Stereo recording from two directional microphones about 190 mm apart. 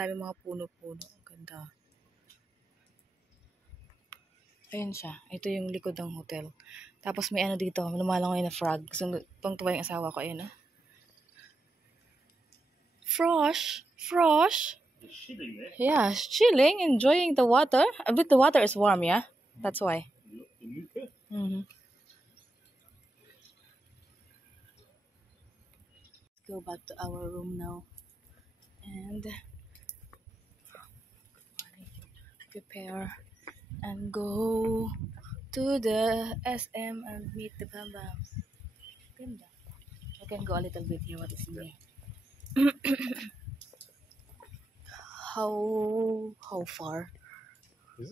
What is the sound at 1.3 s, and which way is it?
Whispering, 5° right (ahead or behind).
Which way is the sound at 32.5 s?
10° left (ahead or behind).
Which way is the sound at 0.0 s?
5° right (ahead or behind).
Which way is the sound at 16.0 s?
Centre (ahead or behind).